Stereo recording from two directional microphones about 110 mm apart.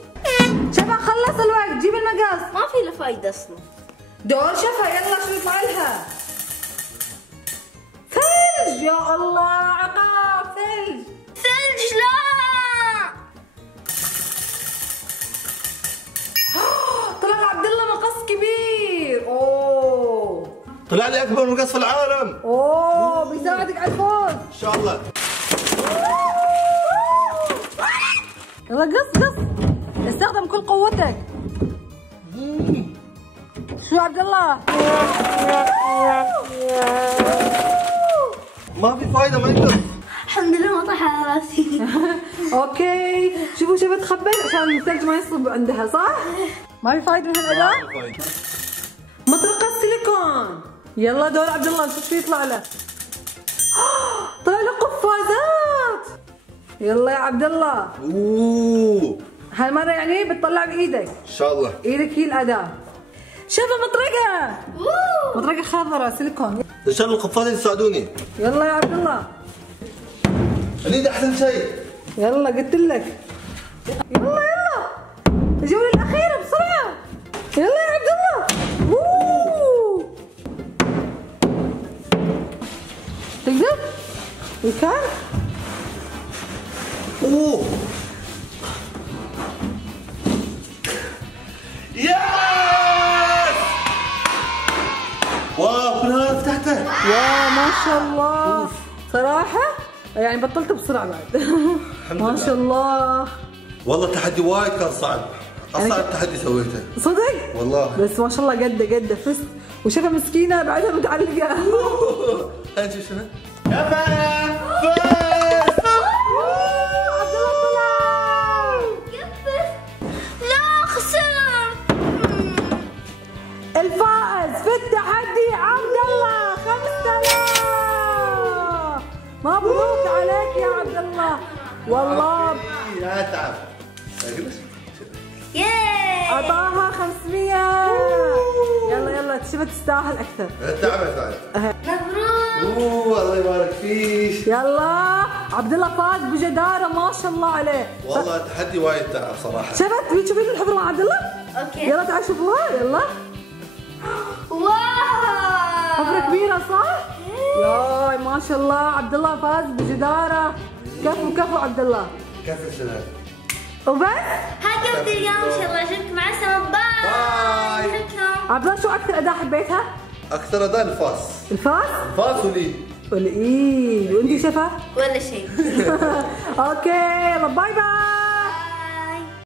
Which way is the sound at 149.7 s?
25° right (ahead or behind).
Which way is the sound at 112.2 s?
5° left (ahead or behind).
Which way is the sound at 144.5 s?
20° right (ahead or behind).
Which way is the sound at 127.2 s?
Centre (ahead or behind).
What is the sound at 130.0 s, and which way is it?
Music, 30° right (ahead or behind).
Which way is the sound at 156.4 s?
20° right (ahead or behind).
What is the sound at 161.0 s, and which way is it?
Speech, 25° right (ahead or behind).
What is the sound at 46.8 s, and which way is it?
Speech, 20° left (ahead or behind).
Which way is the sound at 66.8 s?
5° left (ahead or behind).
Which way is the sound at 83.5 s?
10° right (ahead or behind).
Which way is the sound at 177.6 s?
30° right (ahead or behind).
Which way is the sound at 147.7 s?
5° right (ahead or behind).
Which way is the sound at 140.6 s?
5° right (ahead or behind).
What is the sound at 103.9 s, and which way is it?
A man's voice, 5° left (ahead or behind).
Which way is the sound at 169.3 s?
15° right (ahead or behind).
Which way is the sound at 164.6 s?
5° left (ahead or behind).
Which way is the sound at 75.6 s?
5° right (ahead or behind).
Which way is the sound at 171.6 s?
15° right (ahead or behind).